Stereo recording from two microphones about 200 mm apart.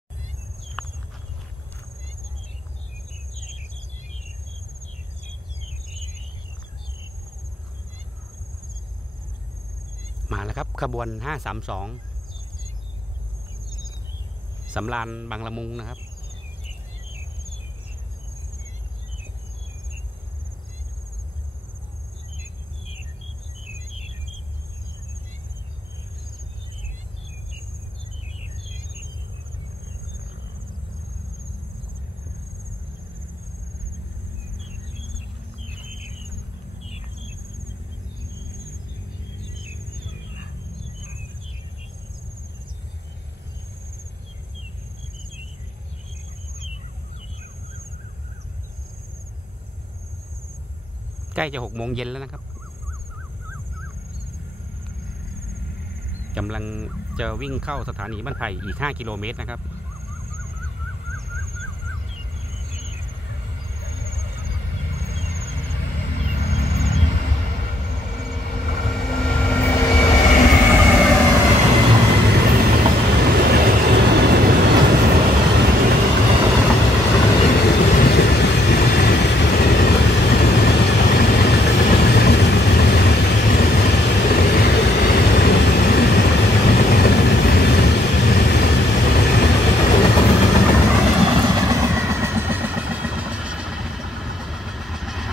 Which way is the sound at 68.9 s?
5° left (ahead or behind).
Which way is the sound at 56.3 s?
5° right (ahead or behind).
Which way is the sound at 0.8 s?
5° left (ahead or behind).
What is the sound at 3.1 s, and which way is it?
Cricket, 35° left (ahead or behind).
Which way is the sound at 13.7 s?
20° left (ahead or behind).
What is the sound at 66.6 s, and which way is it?
Vehicle, 50° left (ahead or behind).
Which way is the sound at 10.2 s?
Centre (ahead or behind).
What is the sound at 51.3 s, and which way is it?
Speech, 5° right (ahead or behind).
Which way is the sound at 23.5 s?
35° left (ahead or behind).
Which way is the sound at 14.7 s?
5° right (ahead or behind).